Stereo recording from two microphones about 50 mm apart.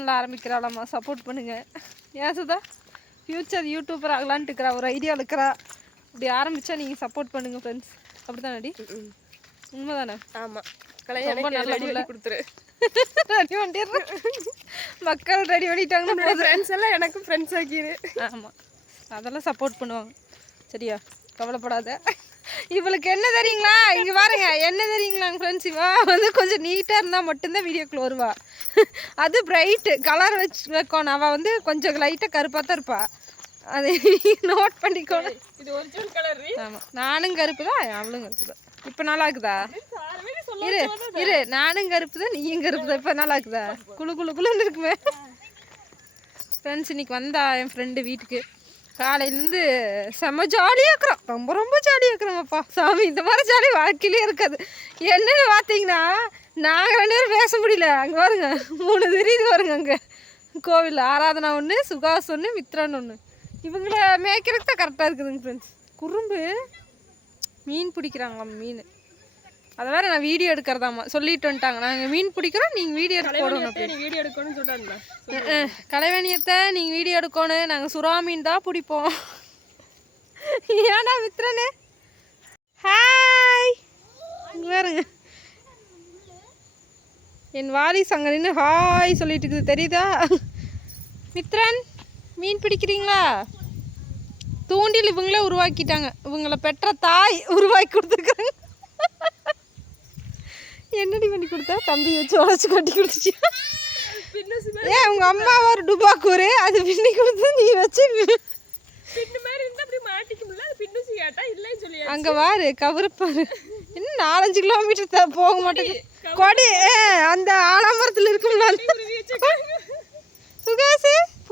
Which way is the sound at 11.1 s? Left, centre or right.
Right.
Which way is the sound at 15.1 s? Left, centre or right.
Centre.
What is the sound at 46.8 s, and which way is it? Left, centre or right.
A woman's voice, centre.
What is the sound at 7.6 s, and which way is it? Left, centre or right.
Speech, left.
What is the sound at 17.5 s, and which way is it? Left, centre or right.
A woman's voice, right.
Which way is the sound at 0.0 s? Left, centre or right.
Left.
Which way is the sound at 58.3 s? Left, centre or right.
Centre.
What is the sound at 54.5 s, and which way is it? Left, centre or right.
Speech, centre.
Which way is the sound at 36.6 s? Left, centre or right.
Centre.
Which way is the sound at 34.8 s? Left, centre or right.
Centre.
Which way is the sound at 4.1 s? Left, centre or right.
Left.